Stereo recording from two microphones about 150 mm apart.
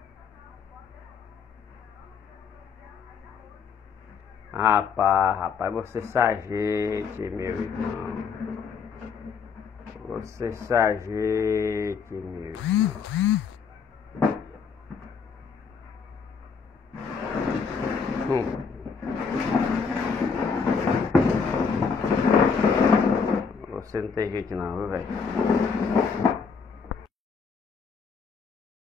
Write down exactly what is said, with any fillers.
Rapaz, rapaz, você se ajeite, meu irmão. Você se ajeite, meu irmão. Hum. Você não tem jeito não, viu, velho?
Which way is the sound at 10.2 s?
20° right (ahead or behind).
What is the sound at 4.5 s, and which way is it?
Speech, 10° right (ahead or behind).